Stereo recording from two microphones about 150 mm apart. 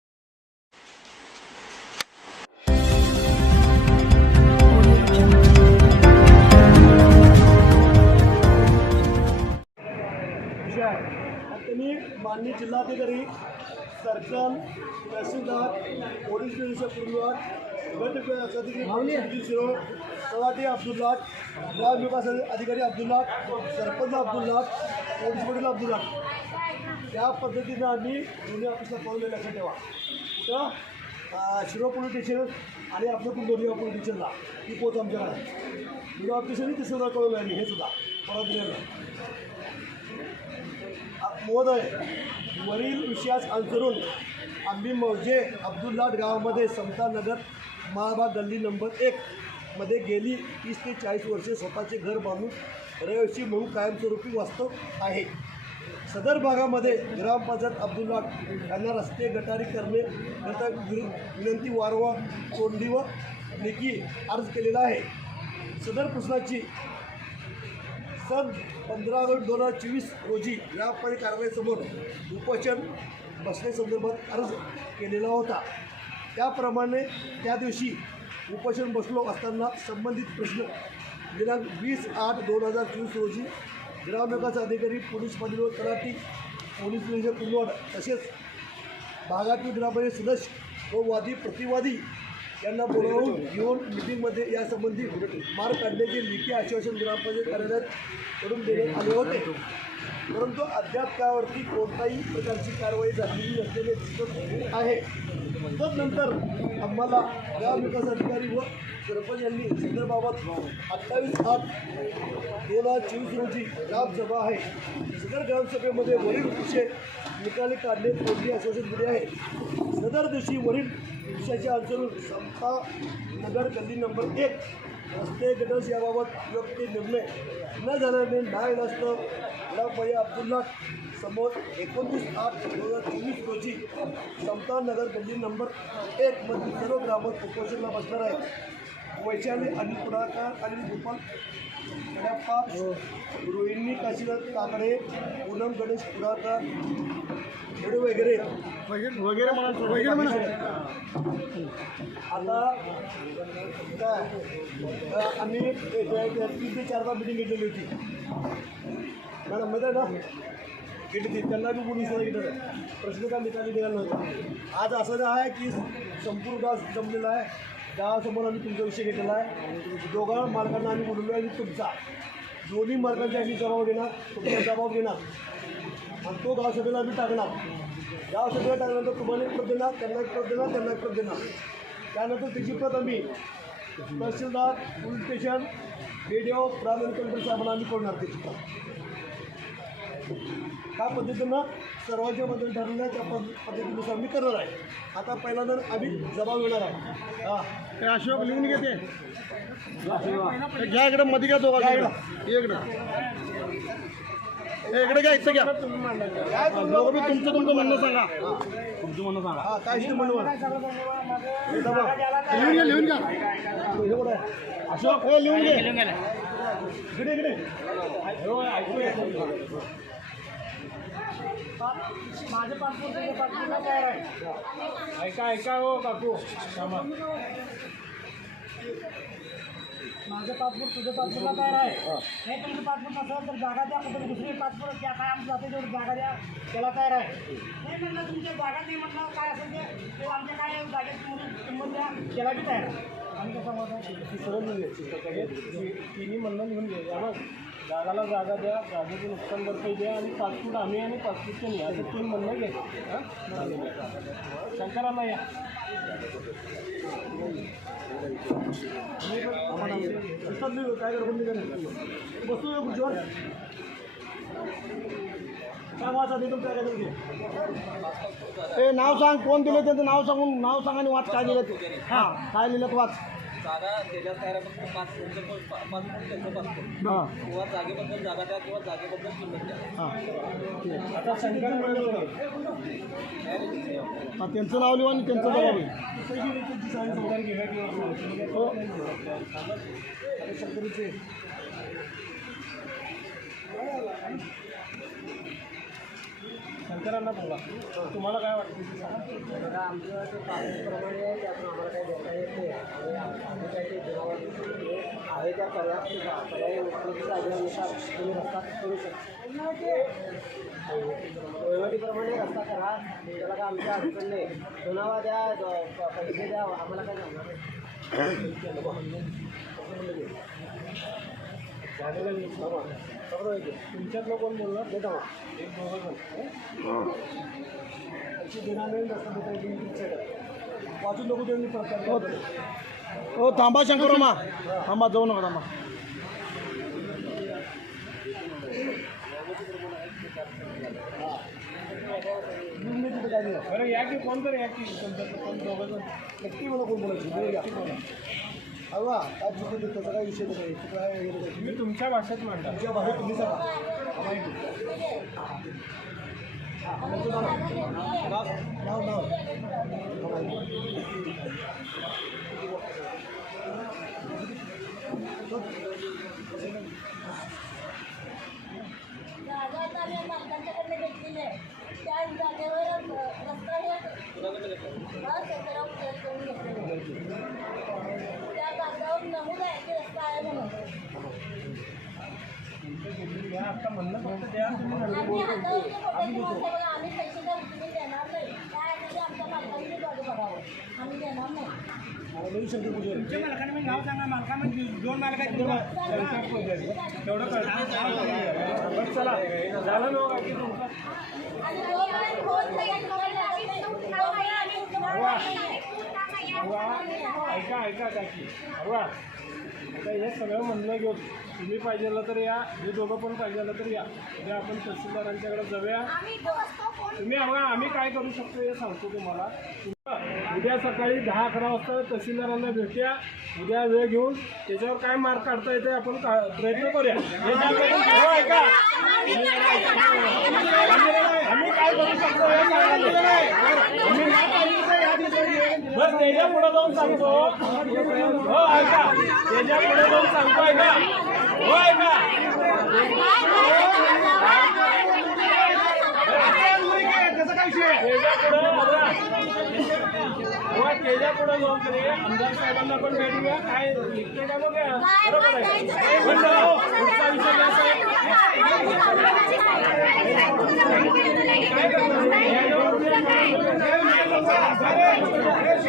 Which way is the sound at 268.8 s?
55° left (ahead or behind).